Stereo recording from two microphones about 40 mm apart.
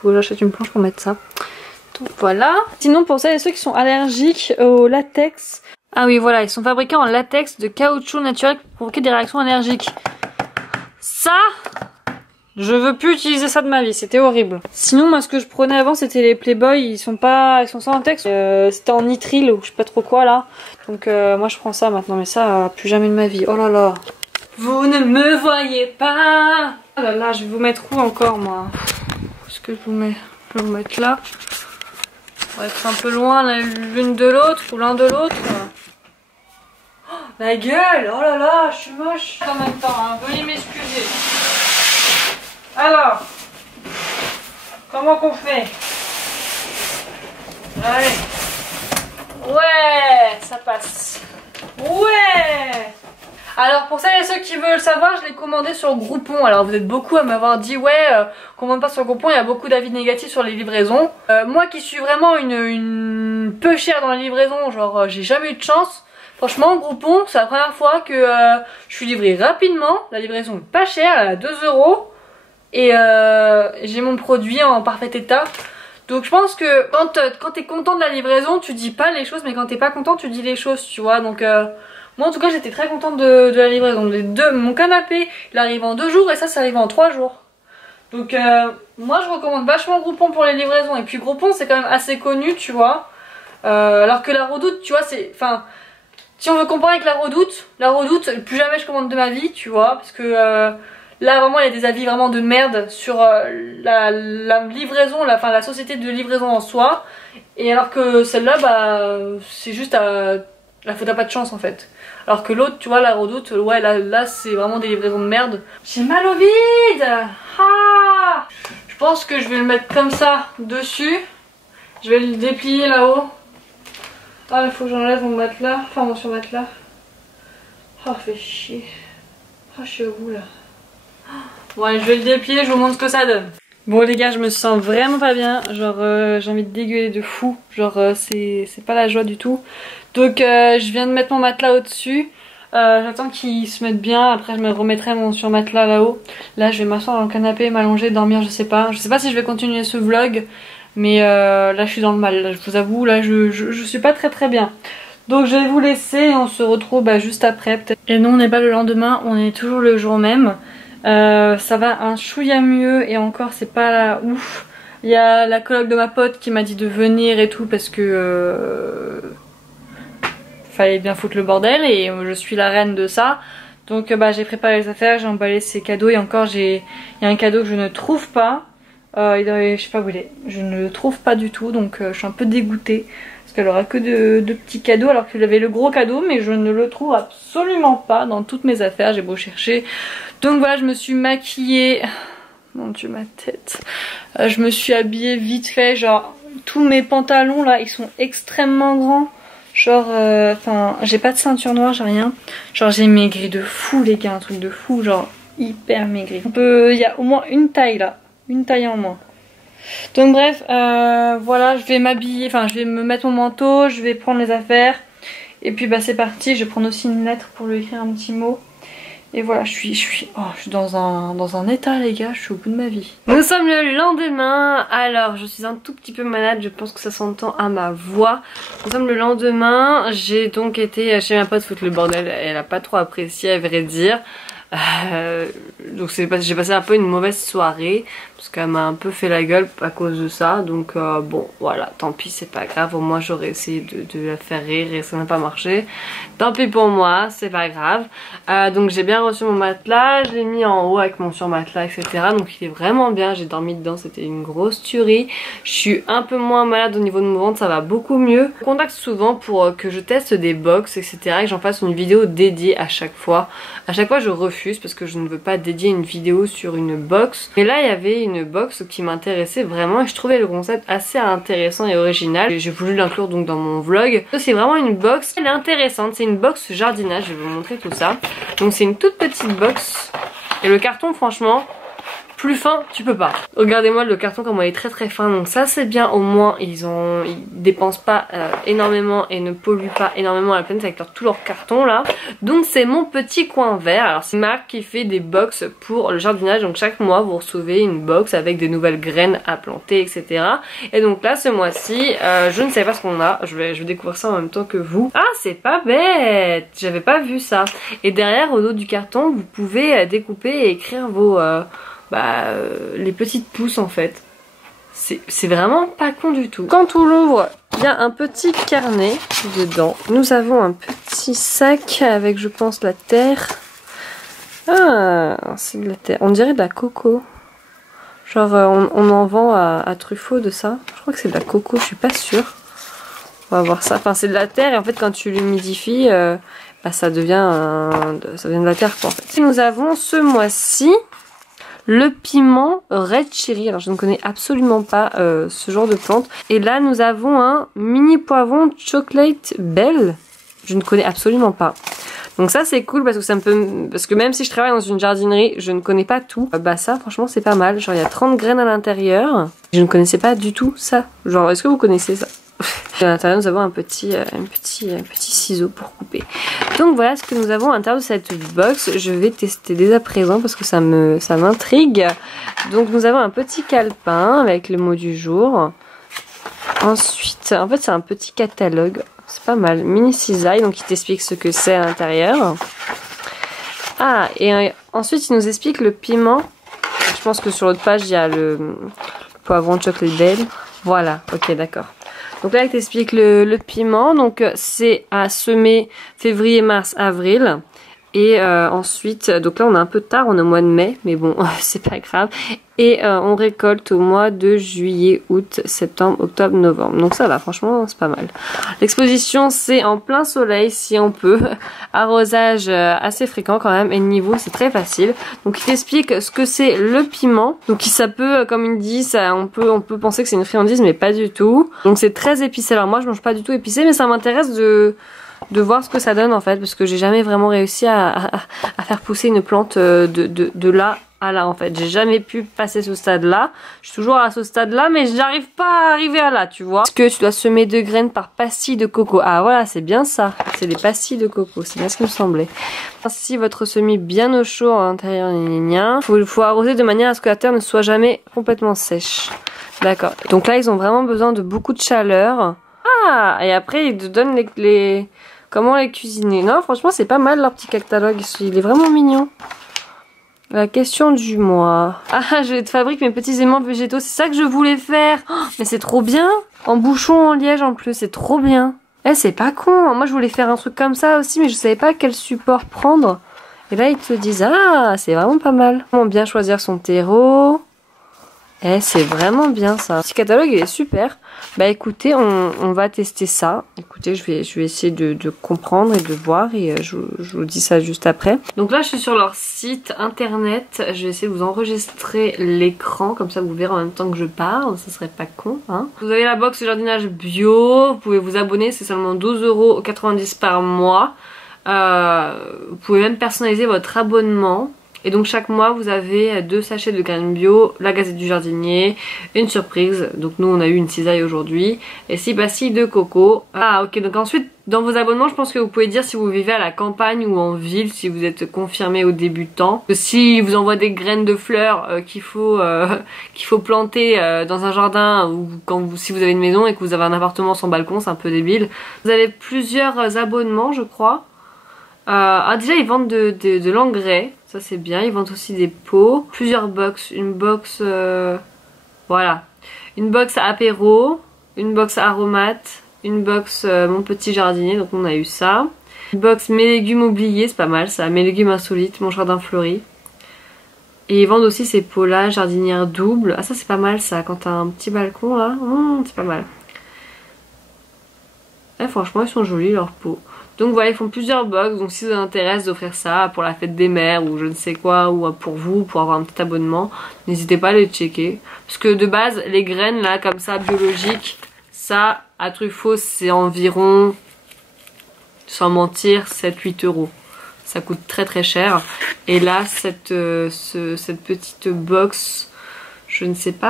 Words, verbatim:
Faut que j'achète une planche pour mettre ça. Donc voilà. Sinon pour celles et ceux qui sont allergiques au latex. Ah oui voilà, ils sont fabriqués en latex de caoutchouc naturel pour provoquer des réactions allergiques. Ça, je veux plus utiliser ça de ma vie, c'était horrible. Sinon moi ce que je prenais avant c'était les Playboy, ils sont pas, ils sont sans latex. Euh, c'était en nitrile ou je sais pas trop quoi là. Donc euh, moi je prends ça maintenant, mais ça plus jamais de ma vie. Oh là là. Vous ne me voyez pas. Oh là là, je vais vous mettre où encore moi? Est-ce que je vous mets? Je vais vous mettre là. On va être un peu loin l'une de l'autre ou l'un de l'autre. Oh, la gueule! Oh là là, je suis moche en même temps, hein. Veuillez m'excuser. Alors, comment qu'on fait? Allez. Ouais, ça passe. Ouais! Alors pour celles et ceux qui veulent savoir, je l'ai commandé sur Groupon. Alors vous êtes beaucoup à m'avoir dit ouais, euh, commande pas sur Groupon, il y a beaucoup d'avis négatifs sur les livraisons. Euh, moi qui suis vraiment une, une peu chère dans les livraisons, genre euh, j'ai jamais eu de chance. Franchement Groupon, c'est la première fois que euh, je suis livrée rapidement. La livraison est pas chère, elle est à deux euros. Et euh, j'ai mon produit en parfait état. Donc je pense que quand, euh, quand t'es content de la livraison, tu dis pas les choses, mais quand t'es pas content, tu dis les choses, tu vois. Donc euh, moi en tout cas j'étais très contente de, de la livraison. Les deux, mon canapé il arrive en deux jours et ça ça arrive en trois jours. Donc euh, moi je recommande vachement Groupon pour les livraisons. Et puis Groupon c'est quand même assez connu, tu vois. Euh, alors que la Redoute, tu vois, c'est... Enfin, si on veut comparer avec la Redoute, la Redoute, plus jamais je commande de ma vie, tu vois. Parce que euh, là vraiment il y a des avis vraiment de merde sur euh, la, la livraison, la, enfin, la société de livraison en soi. Et alors que celle-là, bah c'est juste à... La faute à pas de chance en fait. Alors que l'autre, tu vois, la Redoute, ouais, là, là c'est vraiment des livraisons de merde. J'ai mal au vide. Ah, je pense que je vais le mettre comme ça dessus. Je vais le déplier là-haut. Ah, il faut que j'enlève mon matelas. Enfin, mon surmatelas. Oh, fait chier. Oh, je suis au bout là. Bon, allez, je vais le déplier, je vous montre ce que ça donne. Bon les gars, je me sens vraiment pas bien, genre euh, j'ai envie de dégueuler de fou, genre euh, c'est pas la joie du tout. Donc euh, je viens de mettre mon matelas au-dessus, euh, j'attends qu'il se mette bien, après je me remettrai mon surmatelas là-haut. Là je vais m'asseoir dans le canapé, m'allonger, dormir, je sais pas. Je sais pas si je vais continuer ce vlog, mais euh, là je suis dans le mal, là, je vous avoue, là je, je, je suis pas très très bien. Donc je vais vous laisser et on se retrouve bah, juste après peut-être. Et non, on n'est pas le lendemain, on est toujours le jour même. Euh, ça va un chouïa mieux et encore c'est pas ouf. Il y a la coloc de ma pote qui m'a dit de venir et tout parce que euh, fallait bien foutre le bordel et je suis la reine de ça. Donc bah j'ai préparé les affaires, j'ai emballé ces cadeaux et encore j'ai il y a un cadeau que je ne trouve pas. Euh, il doit... Je sais pas où il est, je ne le trouve pas du tout donc euh, je suis un peu dégoûtée parce qu'elle aura que de, de petits cadeaux alors qu'il avait le gros cadeau mais je ne le trouve absolument pas dans toutes mes affaires, j'ai beau chercher. Donc voilà, je me suis maquillée, mon dieu ma tête, euh, je me suis habillée vite fait, genre tous mes pantalons là ils sont extrêmement grands, genre enfin euh, j'ai pas de ceinture noire, j'ai rien, genre j'ai maigri de fou les gars, un truc de fou, genre hyper maigri. On peut, il y a au moins une taille là, une taille en moins. Donc bref, euh, voilà, je vais m'habiller, enfin je vais me mettre mon manteau, je vais prendre les affaires et puis bah c'est parti, je vais prendre aussi une lettre pour lui écrire un petit mot. Et voilà, je suis, je suis, oh, je suis dans un, dans un état les gars, je suis au bout de ma vie. Nous sommes le lendemain, alors je suis un tout petit peu malade, je pense que ça s'entend à ma voix. Nous sommes le lendemain, j'ai donc été chez ma pote foutre le bordel, elle a pas trop apprécié à vrai dire. Euh, donc j'ai passé un peu une mauvaise soirée parce qu'elle m'a un peu fait la gueule à cause de ça, donc euh, bon voilà, tant pis, c'est pas grave, au moins j'aurais essayé de, de la faire rire et ça n'a pas marché, tant pis pour moi, c'est pas grave. Euh, donc j'ai bien reçu mon matelas, je l'ai mis en haut avec mon surmatelas etc, donc il est vraiment bien, j'ai dormi dedans, c'était une grosse tuerie. Je suis un peu moins malade au niveau de mon ventre, ça va beaucoup mieux. Je contacte souvent pour que je teste des box etc, et que j'en fasse une vidéo dédiée à chaque fois. À chaque fois je refuse parce que je ne veux pas dédier une vidéo sur une box, mais là il y avait une box qui m'intéressait vraiment et je trouvais le concept assez intéressant et original et j'ai voulu l'inclure donc dans mon vlog. C'est vraiment une box, elle est intéressante, c'est une box jardinage, je vais vous montrer tout ça. Donc c'est une toute petite box et le carton franchement plus fin tu peux pas. Regardez-moi le carton comment il est très très fin, donc ça c'est bien, au moins ils ont ils dépensent pas euh, énormément et ne polluent pas énormément la planète avec leur, tout leur carton là. Donc c'est mon petit coin vert, alors c'est une marque qui fait des box pour le jardinage, donc chaque mois vous recevez une box avec des nouvelles graines à planter, et cetera. Et donc là ce mois-ci euh, je ne sais pas ce qu'on a, je vais, je vais découvrir ça en même temps que vous. Ah c'est pas bête, j'avais pas vu ça. Et derrière au dos du carton vous pouvez découper et écrire vos euh, bah, euh, les petites pousses en fait. C'est vraiment pas con du tout. Quand on l'ouvre, il y a un petit carnet dedans. Nous avons un petit sac avec, je pense, la terre. Ah, c'est de la terre. On dirait de la coco. Genre, on, on en vend à, à Truffaut de ça. Je crois que c'est de la coco, je suis pas sûre. On va voir ça. Enfin, c'est de la terre et en fait, quand tu l'humidifies, euh, bah, ça devient un, ça devient de la terre, quoi, en fait. Et nous avons ce mois-ci le piment red chili. Alors je ne connais absolument pas euh, ce genre de plante. Et là nous avons un mini poivron chocolate belle. Je ne connais absolument pas. Donc ça c'est cool parce que ça me peut... parce que même si je travaille dans une jardinerie, je ne connais pas tout. Bah ça franchement c'est pas mal. Genre il y a trente graines à l'intérieur. Je ne connaissais pas du tout ça. Genre est-ce que vous connaissez ça? À l'intérieur nous avons un petit, euh, un, petit, un petit ciseau pour couper. Donc voilà ce que nous avons à l'intérieur de cette box. Je vais tester dès à présent parce que ça me, ça m'intrigue. Donc nous avons un petit calepin avec le mot du jour. Ensuite, en fait c'est un petit catalogue. C'est pas mal. Mini cisaille, donc il t'explique ce que c'est à l'intérieur. Ah, et euh, ensuite il nous explique le piment. Je pense que sur l'autre page il y a le poivron chocolate belle. Voilà, ok d'accord. Donc là, il t'explique le, le piment. Donc c'est à semer février, mars, avril. Et euh, ensuite, donc là on est un peu tard, on est au mois de mai, mais bon, c'est pas grave. Et euh, on récolte au mois de juillet, août, septembre, octobre, novembre. Donc ça va, franchement, c'est pas mal. L'exposition, c'est en plein soleil, si on peut. Arrosage euh, assez fréquent quand même. Et le niveau, c'est très facile. Donc il t'explique ce que c'est le piment. Donc ça peut, comme il dit, ça, on peut, on peut penser que c'est une friandise, mais pas du tout. Donc c'est très épicé. Alors moi, je mange pas du tout épicé, mais ça m'intéresse de... de voir ce que ça donne en fait, parce que j'ai jamais vraiment réussi à, à, à faire pousser une plante de, de, de là à là en fait. J'ai jamais pu passer ce stade là. Je suis toujours à ce stade là, mais j'arrive pas à arriver à là, tu vois. Est-ce que tu dois semer deux graines par pastille de coco? Ah voilà, c'est bien ça. C'est des pastilles de coco, c'est bien ce qui me semblait. Ainsi votre semis bien au chaud à l'intérieur, il faut, faut arroser de manière à ce que la terre ne soit jamais complètement sèche. D'accord. Donc là, ils ont vraiment besoin de beaucoup de chaleur. Ah, et après, ils te donnent les... les... comment les cuisiner. Non, franchement, c'est pas mal leur petit catalogue. Il est vraiment mignon. La question du mois. Ah, je fabrique mes petits aimants végétaux. C'est ça que je voulais faire. Oh, mais c'est trop bien. En bouchon, en liège en plus. C'est trop bien. Eh, c'est pas con. Moi, je voulais faire un truc comme ça aussi, mais je savais pas quel support prendre. Et là, ils te disent, ah, c'est vraiment pas mal. Comment bien choisir son terreau. Eh, c'est vraiment bien ça. Ce catalogue, il est super. Bah écoutez, on, on va tester ça. Écoutez, je vais, je vais essayer de, de comprendre et de voir et je, je vous dis ça juste après. Donc là, je suis sur leur site internet. Je vais essayer de vous enregistrer l'écran, comme ça vous verrez en même temps que je parle. Ça serait pas con, hein. Vous avez la box jardinage bio. Vous pouvez vous abonner, c'est seulement douze euros quatre-vingt-dix par mois. Euh, vous pouvez même personnaliser votre abonnement. Et donc chaque mois vous avez deux sachets de graines bio, la gazette du jardinier, une surprise. Donc nous on a eu une cisaille aujourd'hui et six pastilles de coco. Ah ok, donc ensuite dans vos abonnements je pense que vous pouvez dire si vous vivez à la campagne ou en ville, si vous êtes confirmé ou débutant. Si vous envoie des graines de fleurs euh, qu'il faut, euh, qu'il faut planter euh, dans un jardin ou quand vous, si vous avez une maison et que vous avez un appartement sans balcon, c'est un peu débile. Vous avez plusieurs abonnements je crois. Euh, ah déjà ils vendent de, de, de l'engrais, ça c'est bien, ils vendent aussi des pots, plusieurs box, une box, euh, voilà, une box apéro, une box aromate, une box euh, mon petit jardinier, donc on a eu ça, une box mes légumes oubliés, c'est pas mal ça, mes légumes insolites, mon jardin fleuri, et ils vendent aussi ces pots là, jardinière double, ah ça c'est pas mal ça, quand t'as un petit balcon là, mmh, c'est pas mal. Eh, franchement ils sont jolis leurs pots. Donc voilà, ils font plusieurs box, donc si ça vous intéresse d'offrir ça pour la fête des mères ou je ne sais quoi, ou pour vous, pour avoir un petit abonnement, n'hésitez pas à les checker. Parce que de base, les graines là, comme ça, biologiques, ça, à Truffaut, c'est environ, sans mentir, sept huit euros. Ça coûte très très cher. Et là, cette, euh, ce, cette petite box, je ne sais pas.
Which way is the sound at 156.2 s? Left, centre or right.
Centre.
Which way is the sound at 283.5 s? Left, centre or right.
Left.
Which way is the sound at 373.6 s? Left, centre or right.
Centre.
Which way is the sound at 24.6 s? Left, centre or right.
Centre.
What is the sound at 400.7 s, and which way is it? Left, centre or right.
A woman's voice, centre.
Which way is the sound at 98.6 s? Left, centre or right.
Left.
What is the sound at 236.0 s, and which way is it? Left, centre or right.
Speech, centre.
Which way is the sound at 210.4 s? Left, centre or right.
Centre.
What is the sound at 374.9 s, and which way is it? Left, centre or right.
Speech, left.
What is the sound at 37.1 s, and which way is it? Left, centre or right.
Speech, centre.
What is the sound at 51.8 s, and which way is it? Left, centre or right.
Speech, centre.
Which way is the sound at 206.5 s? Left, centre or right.
Left.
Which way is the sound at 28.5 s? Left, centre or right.
Left.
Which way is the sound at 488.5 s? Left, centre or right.
Centre.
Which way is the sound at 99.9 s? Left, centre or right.
Centre.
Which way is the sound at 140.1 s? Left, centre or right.
Centre.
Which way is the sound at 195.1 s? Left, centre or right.
Left.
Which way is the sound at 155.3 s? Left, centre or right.
Centre.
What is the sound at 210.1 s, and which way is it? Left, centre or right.
Speech, left.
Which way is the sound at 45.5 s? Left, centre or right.
Centre.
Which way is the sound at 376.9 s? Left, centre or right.
Centre.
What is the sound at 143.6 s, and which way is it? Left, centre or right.
Speech, centre.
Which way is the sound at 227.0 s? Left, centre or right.
Left.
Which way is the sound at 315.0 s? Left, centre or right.
Left.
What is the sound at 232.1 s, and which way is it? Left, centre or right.
A woman's voice, centre.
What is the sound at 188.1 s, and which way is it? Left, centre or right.
Speech, centre.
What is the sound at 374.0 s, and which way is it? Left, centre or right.
Speech, centre.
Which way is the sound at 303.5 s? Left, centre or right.
Centre.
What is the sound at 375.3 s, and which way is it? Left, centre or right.
Speech, centre.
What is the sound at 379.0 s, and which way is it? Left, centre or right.
Speech, left.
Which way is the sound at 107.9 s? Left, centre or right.
Centre.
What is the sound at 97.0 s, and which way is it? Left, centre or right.
Speech, left.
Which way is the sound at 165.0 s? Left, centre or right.
Centre.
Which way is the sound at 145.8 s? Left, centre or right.
Centre.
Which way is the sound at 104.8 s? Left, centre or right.
Left.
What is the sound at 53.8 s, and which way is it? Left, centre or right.
A woman's voice, left.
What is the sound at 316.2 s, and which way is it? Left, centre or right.
Speech, centre.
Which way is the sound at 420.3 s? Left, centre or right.
Centre.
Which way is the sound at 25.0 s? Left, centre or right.
Left.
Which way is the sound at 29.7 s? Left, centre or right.
Centre.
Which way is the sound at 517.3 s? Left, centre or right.
Centre.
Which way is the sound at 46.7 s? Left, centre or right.
Centre.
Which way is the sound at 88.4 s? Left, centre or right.
Centre.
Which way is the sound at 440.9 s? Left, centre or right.
Centre.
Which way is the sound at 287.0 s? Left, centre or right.
Centre.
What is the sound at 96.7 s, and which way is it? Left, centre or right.
Speech, centre.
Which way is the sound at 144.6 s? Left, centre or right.
Left.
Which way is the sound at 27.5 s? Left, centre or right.
Left.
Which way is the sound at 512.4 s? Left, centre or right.
Centre.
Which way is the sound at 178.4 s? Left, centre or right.
Centre.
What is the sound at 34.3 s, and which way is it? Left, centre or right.
Speech, centre.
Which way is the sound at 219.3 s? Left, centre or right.
Centre.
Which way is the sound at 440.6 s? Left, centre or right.
Left.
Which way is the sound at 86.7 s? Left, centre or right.
Left.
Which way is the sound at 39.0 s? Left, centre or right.
Left.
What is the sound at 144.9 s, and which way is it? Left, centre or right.
Speech, left.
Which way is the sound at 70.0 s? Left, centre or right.
Centre.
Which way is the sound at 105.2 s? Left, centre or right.
Centre.